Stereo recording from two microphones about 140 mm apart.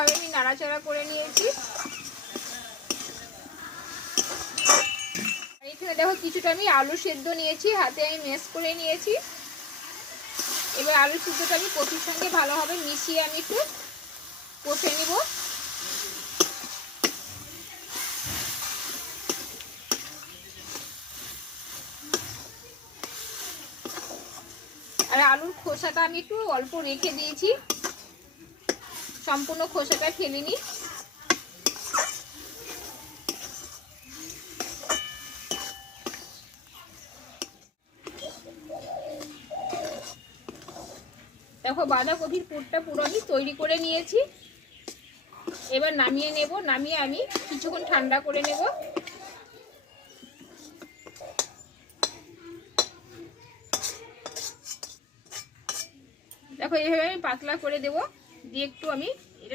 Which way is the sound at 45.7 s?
40° left (ahead or behind).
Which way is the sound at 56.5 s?
5° left (ahead or behind).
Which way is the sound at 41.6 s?
45° left (ahead or behind).